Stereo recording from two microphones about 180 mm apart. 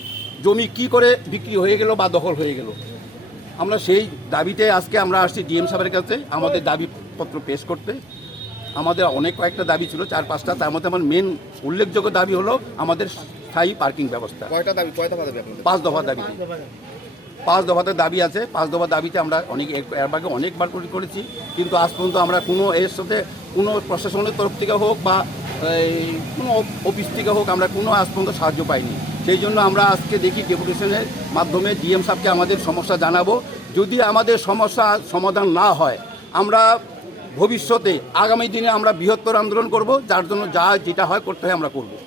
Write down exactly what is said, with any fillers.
জমি কি করে বিক্রি হয়ে গেল বা দখল হয়ে গেল। আমরা সেই দাবিতে আজকে আমরা আসছি ডিএম সাহেবের কাছে আমাদের দাবিপত্র পেশ করতে। আমাদের অনেক কয়েকটা দাবি ছিল, চার পাঁচটা। তার মধ্যে আমার মেন উল্লেখযোগ্য দাবি হলো আমাদের স্থায়ী পার্কিং ব্যবস্থা। কয়টা দাবি? কয়টা দাবি? পাঁচ দফা দাবি। পাঁচ দফাতে দাবি আছে। পাঁচ দফা দাবিতে আমরা অনেক এর আগে অনেকবার করেছি, কিন্তু আজ পর্যন্ত আমরা কোনো এর সাথে কোনো প্রশাসনের তরফ থেকে হোক বা কোনো অফিস থেকে হোক আমরা কোনো আজ পর্যন্ত সাহায্য পাইনি। সেই জন্য আমরা আজকে দেখি ডেপুটেশনের মাধ্যমে ডিএম সাহেবকে আমাদের সমস্যা জানাবো। যদি আমাদের সমস্যা সমাধান না হয় আমরা ভবিষ্যতে আগামী দিনে আমরা বৃহত্তর আন্দোলন করব, যার জন্য যা যেটা হয় করতে হয় আমরা করব।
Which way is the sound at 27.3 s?
25° left (ahead or behind).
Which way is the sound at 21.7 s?
25° left (ahead or behind).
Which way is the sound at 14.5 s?
60° left (ahead or behind).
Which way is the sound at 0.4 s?
20° left (ahead or behind).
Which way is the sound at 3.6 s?
30° left (ahead or behind).